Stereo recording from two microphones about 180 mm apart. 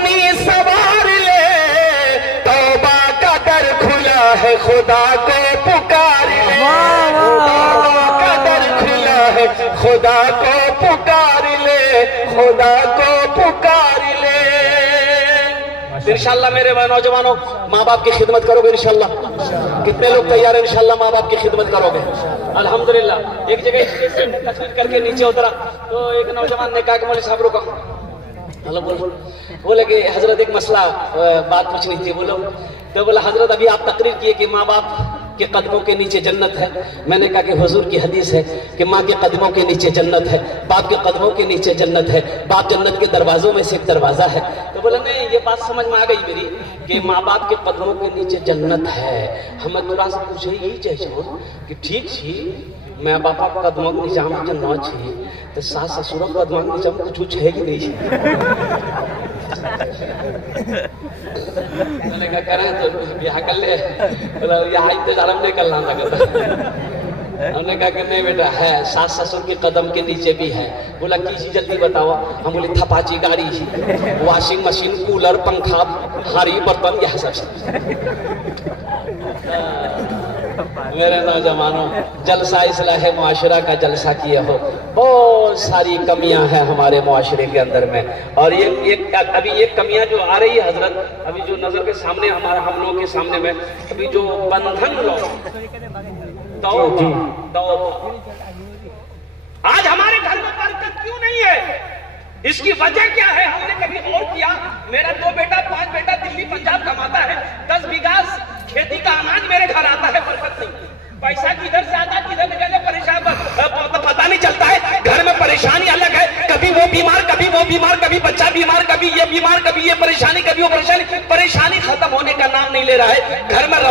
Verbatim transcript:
सवार ले, तौबा का दर खुला है, खुदा को पुकार ले, तौबा का दर खुला है, खुदा को पुकार ले, खुदा को पुकार ले। इंशाल्लाह मेरे नौजवानों, माँ बाप की खिदमत करोगे इंशाल्लाह? कितने लोग तैयार हैं इंशाल्लाह माँ बाप की खिदमत करोगे? अल्हम्दुलिल्लाह। एक जगह तस्वीर करके नीचे उतरा तो एक नौजवान ने कहा कि मौलवी साहब रुको, बोल बोल बोले कि हजरत एक मसला बात पूछनी थी। बोलो तो बोला हजरत अभी आप तकरीर किए कि माँ बाप के कदमों के नीचे जन्नत है। मैंने कहा कि हुजूर की हदीस है कि माँ के कदमों के नीचे जन्नत है, बाप के कदमों के नीचे जन्नत है, बाप जन्नत के दरवाजों में से एक दरवाजा है। तो बोला नहीं, ये बात समझ में आ गई मेरी कि माँ बाप के कदमों के नीचे जन्नत है। हमें थोड़ा सा पूछे यही चाहिए कि ठीक छी मैं बापा कदमों के नीचे हम जो न छी तो सास ससुर कदमों के नीचे हम कुछ छे कि नहीं? मैंने कहा करें तो ब्याह कर ले। बोला यहाँ इंतजार हम नहीं करना था। हमने कहा कि नहीं बेटा है, सास ससुर के कदम के नीचे भी है। बोला किसी जल्दी बताओ। हम बोले थपाची गाड़ी, वॉशिंग मशीन, कूलर, पंखा, हारी बर्तन, यह सब। मेरे नौजवानों, जलसा इस्लाह मुआशरा का जलसा किए हो। बहुत सारी कमियां हैं हमारे मुआशरे के अंदर में, और ये एक अभी ये कमियां जो आ रही है हजरत, अभी जो नजर के सामने हमारा हम लोगों के सामने में अभी जो बंधन लो, तौबा तौबा। आज हमारे घर में बरकत क्यों नहीं है? इसकी वजह क्या है? हमने कभी और किया? मेरा दो बेटा पांच बेटा दिल्ली पंजाब कमाता है, दस बीघा खेती का अनाज मेरे घर आता है, बरकत नहीं। पैसा किधर से आता किधर निकले परेशान, तो पता नहीं चलता है। घर में परेशानी अलग है, कभी वो बीमार कभी वो बीमार, कभी बच्चा बीमार, कभी ये बीमार, कभी ये परेशानी, कभी वो परेशानी। परेशानी खत्म होने का नाम नहीं ले रहा है। घर में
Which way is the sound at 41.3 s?
25° right (ahead or behind).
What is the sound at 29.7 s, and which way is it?
A man's voice, 25° right (ahead or behind).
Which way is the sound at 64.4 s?
35° left (ahead or behind).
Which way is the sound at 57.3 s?
25° right (ahead or behind).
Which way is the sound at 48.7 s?
25° right (ahead or behind).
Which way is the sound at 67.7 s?
25° right (ahead or behind).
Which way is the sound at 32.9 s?
30° left (ahead or behind).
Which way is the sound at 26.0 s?
30° left (ahead or behind).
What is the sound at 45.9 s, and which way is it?
Speech, 25° right (ahead or behind).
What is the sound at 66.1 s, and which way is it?
Speech, centre (ahead or behind).